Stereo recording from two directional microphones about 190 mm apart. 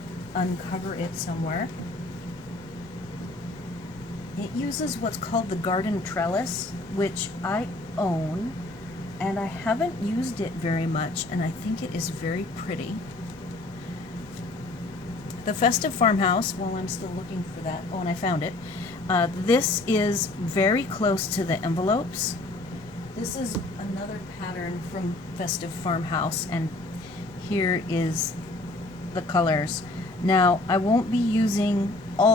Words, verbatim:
uncover it somewhere. It uses what's called the garden trellis, which I own, and I haven't used it very much, and I think it is very pretty. The Festive Farmhouse, while I'm still looking for that, oh, and I found it. Uh, this is very close to the envelopes. This is another pattern from Festive Farmhouse, and here is the colors. Now, I won't be using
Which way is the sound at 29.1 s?
20° left (ahead or behind).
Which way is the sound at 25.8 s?
25° left (ahead or behind).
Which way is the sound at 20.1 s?
15° left (ahead or behind).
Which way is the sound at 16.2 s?
25° left (ahead or behind).